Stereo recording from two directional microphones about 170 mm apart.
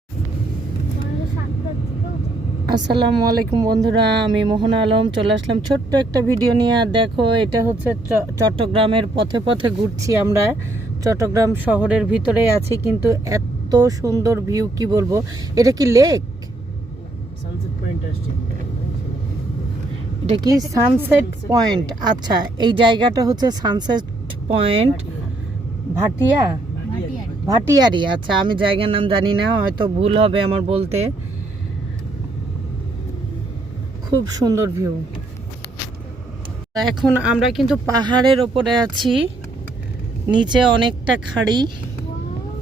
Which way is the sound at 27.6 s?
20° right (ahead or behind).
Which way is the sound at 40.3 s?
25° right (ahead or behind).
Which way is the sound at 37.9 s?
25° right (ahead or behind).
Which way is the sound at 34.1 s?
20° right (ahead or behind).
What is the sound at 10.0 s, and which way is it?
Speech, 15° right (ahead or behind).